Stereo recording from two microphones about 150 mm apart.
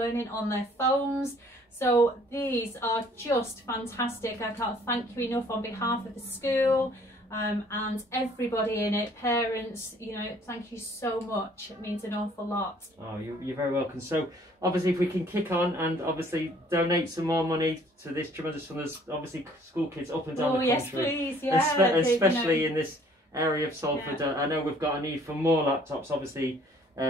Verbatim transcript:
learning on their phones. So these are just fantastic. I can't thank you enough on behalf of the school um, and everybody in it, parents, you know, thank you so much. It means an awful lot. Oh, you're, you're very welcome. So obviously if we can kick on and obviously donate some more money to this tremendous fund, there's obviously school kids up and down oh, the country. Oh yes, please, yeah. Espe especially you know. in this area of Salford. Yeah. I know we've got a need for more laptops, obviously. Uh,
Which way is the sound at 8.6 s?
20° left (ahead or behind).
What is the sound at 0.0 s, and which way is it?
A woman's voice, 15° left (ahead or behind).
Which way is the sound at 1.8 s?
15° left (ahead or behind).